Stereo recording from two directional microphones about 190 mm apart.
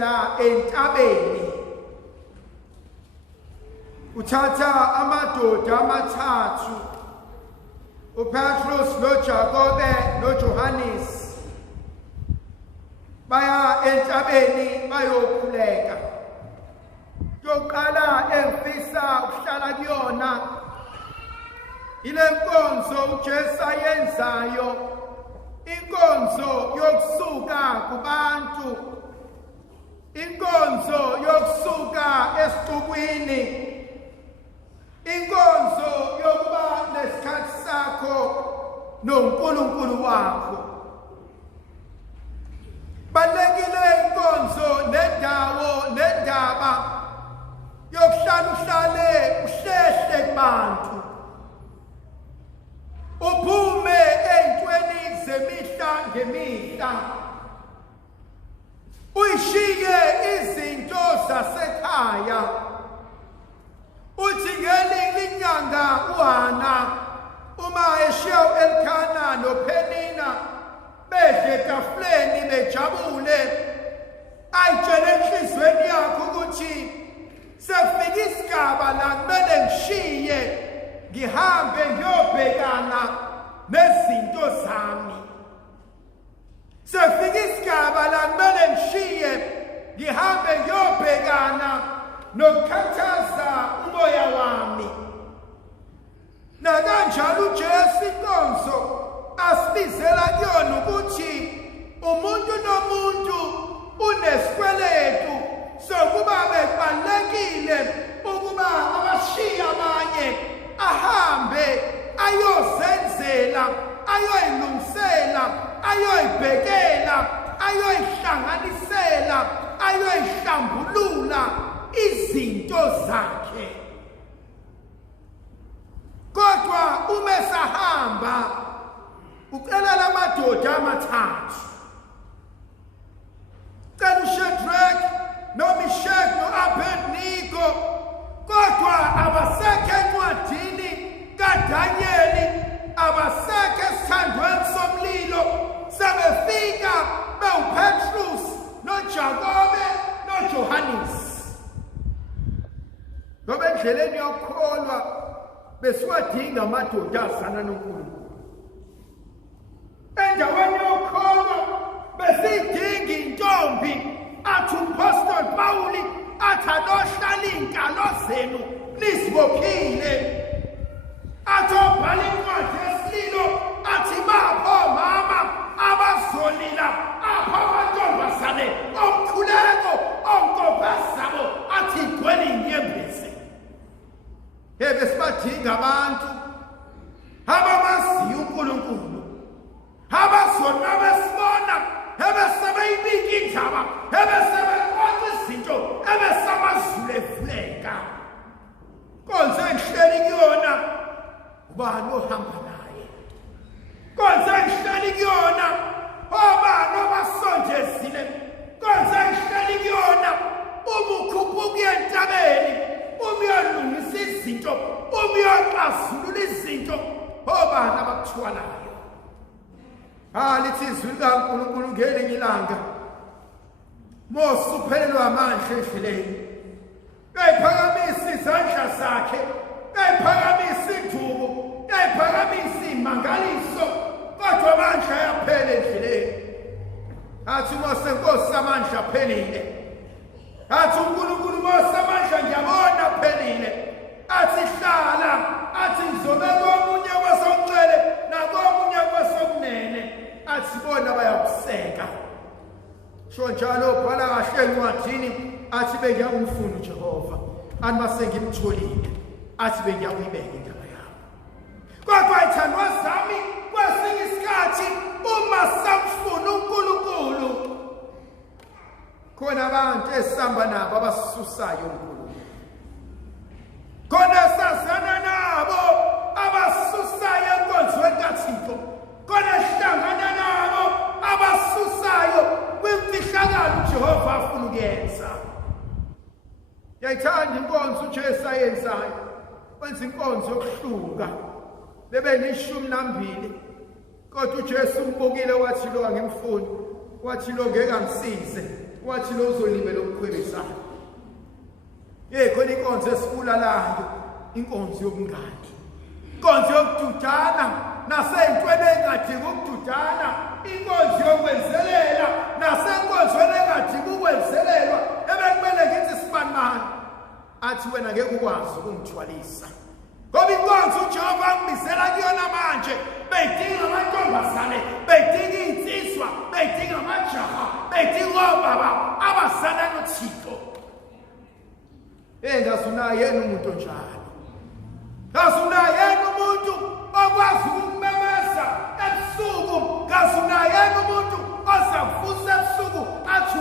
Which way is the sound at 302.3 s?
5° left (ahead or behind).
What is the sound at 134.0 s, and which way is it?
A woman's voice, 5° left (ahead or behind).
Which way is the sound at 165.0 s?
10° left (ahead or behind).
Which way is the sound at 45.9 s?
5° left (ahead or behind).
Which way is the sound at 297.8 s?
5° left (ahead or behind).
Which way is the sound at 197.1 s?
10° left (ahead or behind).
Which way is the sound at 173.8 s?
5° left (ahead or behind).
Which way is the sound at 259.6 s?
5° left (ahead or behind).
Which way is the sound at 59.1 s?
5° left (ahead or behind).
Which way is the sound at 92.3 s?
Centre (ahead or behind).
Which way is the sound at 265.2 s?
5° left (ahead or behind).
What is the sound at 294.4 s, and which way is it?
A man's voice, 5° left (ahead or behind).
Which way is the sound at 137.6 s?
5° left (ahead or behind).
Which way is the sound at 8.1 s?
5° left (ahead or behind).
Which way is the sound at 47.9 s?
5° left (ahead or behind).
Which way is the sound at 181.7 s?
Centre (ahead or behind).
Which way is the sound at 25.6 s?
Centre (ahead or behind).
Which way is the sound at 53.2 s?
5° left (ahead or behind).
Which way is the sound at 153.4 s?
5° left (ahead or behind).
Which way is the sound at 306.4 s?
5° left (ahead or behind).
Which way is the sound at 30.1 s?
5° left (ahead or behind).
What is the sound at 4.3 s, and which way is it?
A man's voice, 5° left (ahead or behind).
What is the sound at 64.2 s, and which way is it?
A man's voice, 5° left (ahead or behind).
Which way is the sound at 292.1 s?
5° left (ahead or behind).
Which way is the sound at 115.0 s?
5° left (ahead or behind).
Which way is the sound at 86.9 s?
5° left (ahead or behind).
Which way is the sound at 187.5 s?
5° left (ahead or behind).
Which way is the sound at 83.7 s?
5° left (ahead or behind).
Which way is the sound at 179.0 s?
5° left (ahead or behind).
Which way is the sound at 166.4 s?
5° left (ahead or behind).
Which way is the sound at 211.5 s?
5° left (ahead or behind).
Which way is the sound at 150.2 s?
Centre (ahead or behind).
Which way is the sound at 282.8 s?
5° left (ahead or behind).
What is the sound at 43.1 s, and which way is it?
A man's voice, 5° left (ahead or behind).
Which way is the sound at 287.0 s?
5° left (ahead or behind).